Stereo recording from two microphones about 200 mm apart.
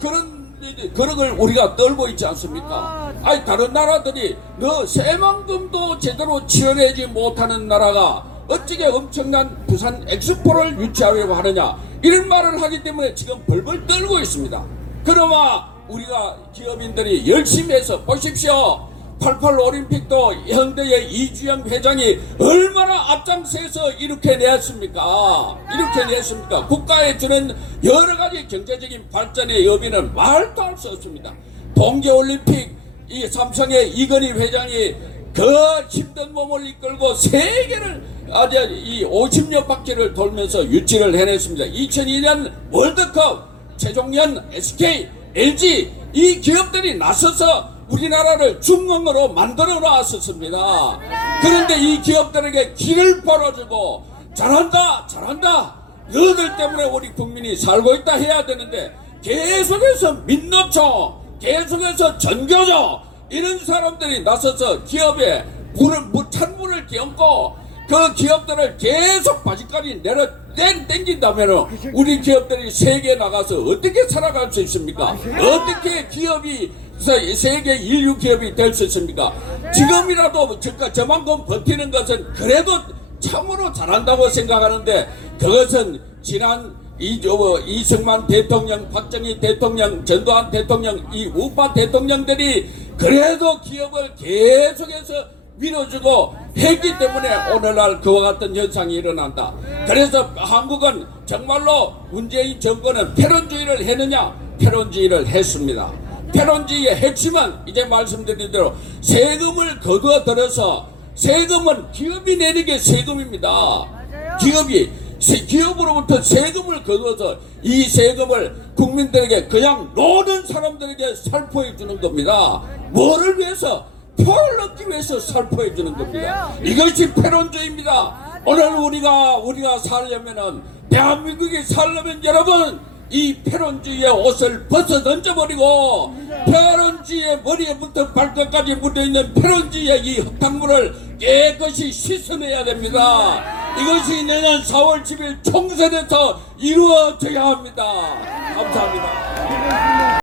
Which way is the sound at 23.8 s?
25° right (ahead or behind).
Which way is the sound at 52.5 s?
30° right (ahead or behind).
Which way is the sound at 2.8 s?
10° right (ahead or behind).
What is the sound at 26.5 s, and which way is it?
A man's voice, 30° right (ahead or behind).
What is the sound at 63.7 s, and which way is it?
A man's voice, 30° right (ahead or behind).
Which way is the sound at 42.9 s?
30° right (ahead or behind).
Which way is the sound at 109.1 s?
30° right (ahead or behind).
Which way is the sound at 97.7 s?
25° right (ahead or behind).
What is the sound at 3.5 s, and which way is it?
A man's voice, 25° right (ahead or behind).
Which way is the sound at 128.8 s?
30° right (ahead or behind).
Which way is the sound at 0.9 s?
30° right (ahead or behind).